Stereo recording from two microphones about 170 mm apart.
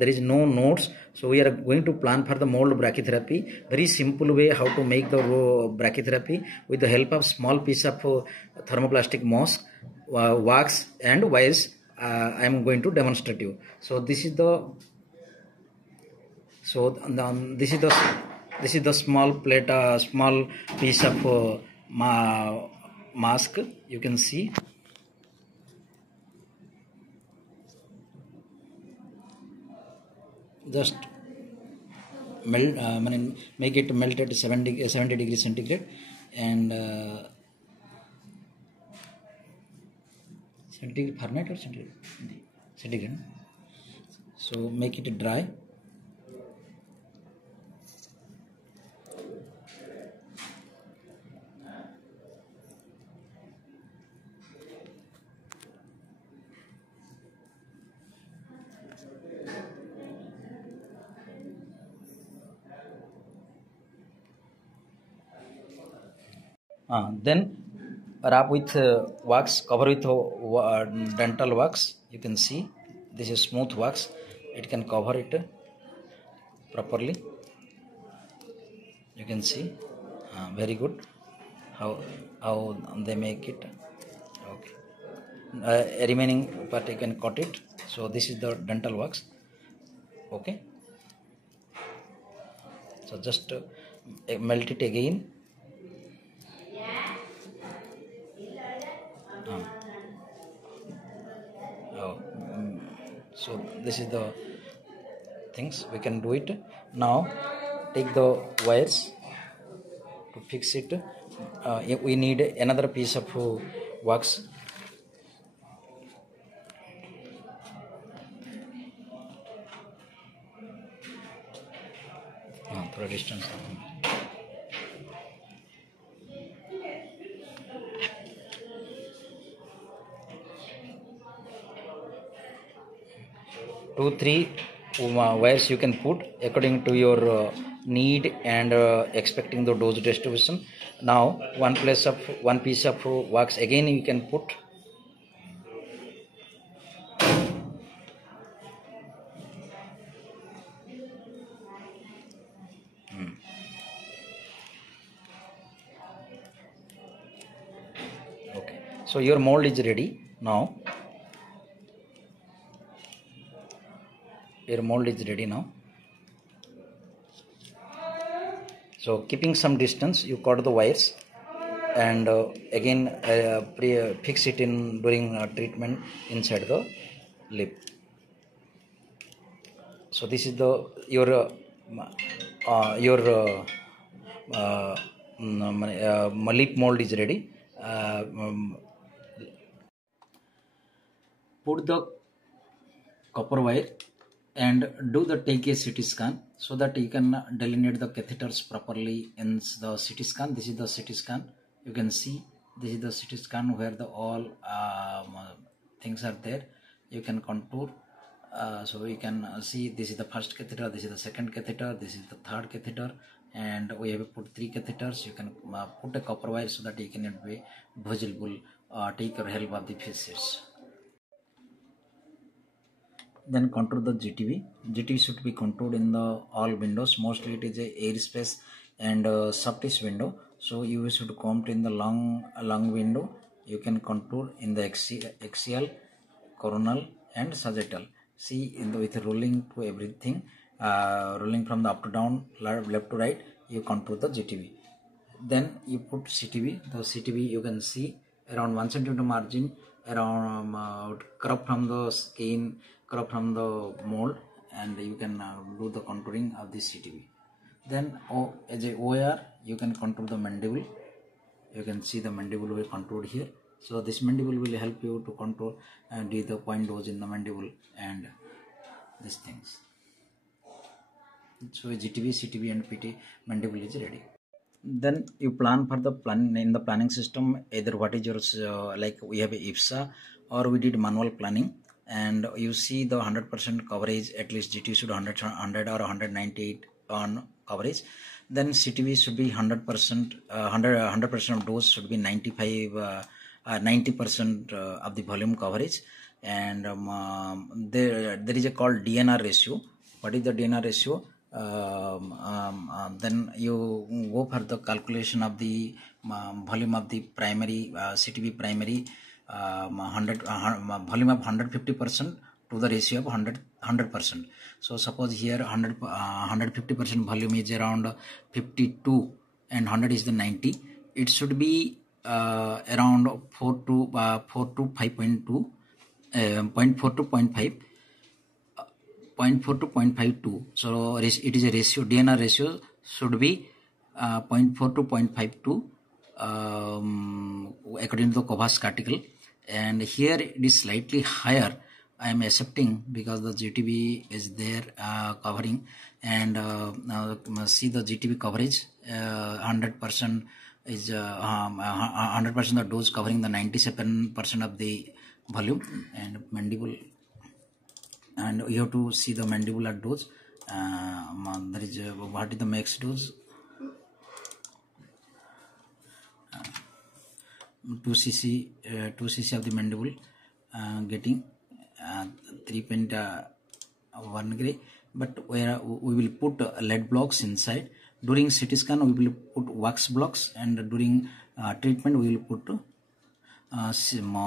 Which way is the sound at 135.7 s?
5° left (ahead or behind).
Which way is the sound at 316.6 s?
15° left (ahead or behind).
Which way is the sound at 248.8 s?
10° left (ahead or behind).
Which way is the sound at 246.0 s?
10° left (ahead or behind).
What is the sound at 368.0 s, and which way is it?
Speech, 10° left (ahead or behind).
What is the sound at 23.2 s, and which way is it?
Speech, 45° left (ahead or behind).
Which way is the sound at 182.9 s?
10° left (ahead or behind).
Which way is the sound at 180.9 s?
10° left (ahead or behind).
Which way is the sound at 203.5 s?
5° left (ahead or behind).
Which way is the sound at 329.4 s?
10° left (ahead or behind).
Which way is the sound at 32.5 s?
40° left (ahead or behind).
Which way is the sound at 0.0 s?
50° left (ahead or behind).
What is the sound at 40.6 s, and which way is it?
Speech, 45° left (ahead or behind).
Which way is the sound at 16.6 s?
50° left (ahead or behind).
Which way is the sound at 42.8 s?
50° left (ahead or behind).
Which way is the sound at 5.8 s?
50° left (ahead or behind).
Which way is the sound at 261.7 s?
10° left (ahead or behind).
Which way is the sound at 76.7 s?
5° left (ahead or behind).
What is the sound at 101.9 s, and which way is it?
Music, centre (ahead or behind).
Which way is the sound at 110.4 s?
5° right (ahead or behind).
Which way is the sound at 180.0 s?
10° left (ahead or behind).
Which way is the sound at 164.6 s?
5° left (ahead or behind).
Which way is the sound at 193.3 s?
5° left (ahead or behind).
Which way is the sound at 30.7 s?
40° left (ahead or behind).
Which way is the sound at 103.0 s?
Centre (ahead or behind).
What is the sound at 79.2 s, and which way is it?
Speech, 5° left (ahead or behind).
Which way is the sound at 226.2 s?
10° left (ahead or behind).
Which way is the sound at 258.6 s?
25° left (ahead or behind).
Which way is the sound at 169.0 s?
5° left (ahead or behind).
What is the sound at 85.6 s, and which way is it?
A man's voice, 5° left (ahead or behind).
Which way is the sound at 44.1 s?
40° left (ahead or behind).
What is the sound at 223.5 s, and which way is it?
Speech, 15° left (ahead or behind).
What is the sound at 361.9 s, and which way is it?
Speech, 10° left (ahead or behind).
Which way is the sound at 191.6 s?
5° left (ahead or behind).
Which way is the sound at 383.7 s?
10° left (ahead or behind).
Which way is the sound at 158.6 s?
5° left (ahead or behind).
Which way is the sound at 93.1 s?
5° left (ahead or behind).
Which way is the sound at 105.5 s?
Centre (ahead or behind).